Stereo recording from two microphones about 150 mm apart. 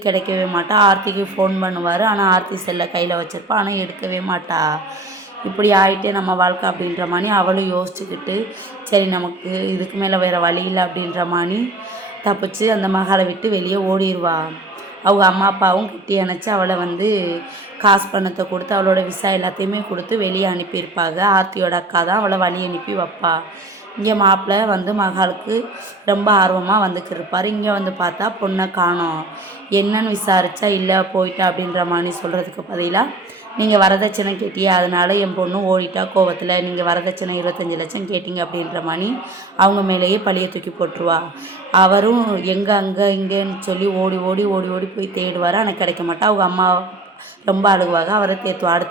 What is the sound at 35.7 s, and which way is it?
A man's voice, 35° right (ahead or behind).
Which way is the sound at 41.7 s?
35° right (ahead or behind).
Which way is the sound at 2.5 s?
35° right (ahead or behind).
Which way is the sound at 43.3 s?
15° right (ahead or behind).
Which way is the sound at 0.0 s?
25° right (ahead or behind).